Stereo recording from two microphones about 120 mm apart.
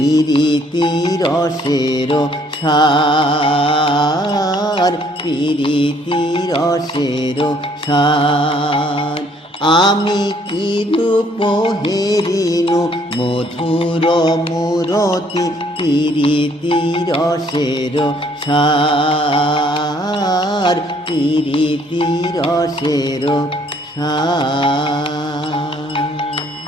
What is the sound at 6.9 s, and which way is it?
Music, 40° left (ahead or behind).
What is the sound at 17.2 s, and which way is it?
Music, 35° left (ahead or behind).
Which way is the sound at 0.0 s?
30° left (ahead or behind).